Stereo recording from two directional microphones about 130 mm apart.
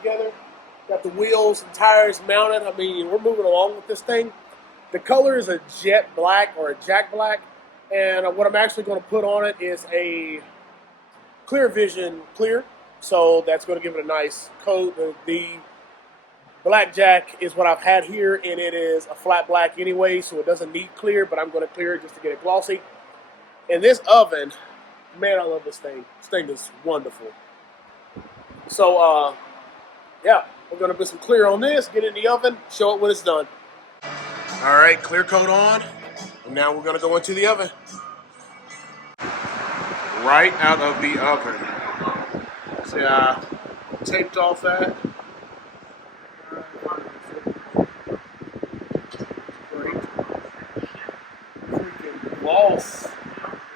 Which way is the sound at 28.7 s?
10° left (ahead or behind).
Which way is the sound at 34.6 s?
15° left (ahead or behind).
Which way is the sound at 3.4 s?
15° right (ahead or behind).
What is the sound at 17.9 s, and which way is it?
Speech, 20° right (ahead or behind).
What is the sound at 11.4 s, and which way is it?
Speech, 20° right (ahead or behind).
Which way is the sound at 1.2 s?
25° left (ahead or behind).